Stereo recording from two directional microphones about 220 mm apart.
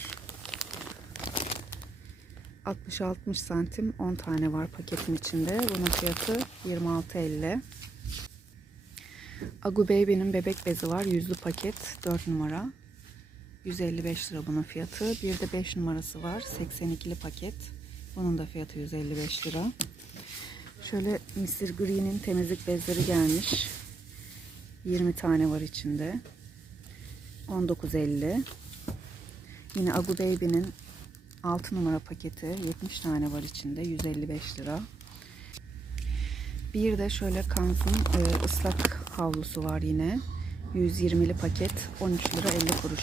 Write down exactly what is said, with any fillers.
altmış altmış santim on tane var paketin içinde. Bunun fiyatı yirmi altı elli. Agu Baby'nin bebek bezi var. Yüzlü paket dört numara. yüz elli beş lira bunun fiyatı. Bir de beş numarası var. seksen ikili paket. Bunun da fiyatı yüz elli beş lira. Şöyle Mister Green'in temizlik bezleri gelmiş. yirmi tane var içinde. on dokuz elli. Yine Agu Baby'nin altı numara paketi. yetmiş tane var içinde. yüz elli beş lira. Bir de şöyle Kanz'ın ıslak havlusu var yine. yüz yirmili paket on üç lira elli kuruş.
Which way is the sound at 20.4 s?
20° left (ahead or behind).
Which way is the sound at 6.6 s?
15° left (ahead or behind).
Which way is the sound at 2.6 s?
10° left (ahead or behind).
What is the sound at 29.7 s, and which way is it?
Speech, 10° left (ahead or behind).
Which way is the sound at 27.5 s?
Centre (ahead or behind).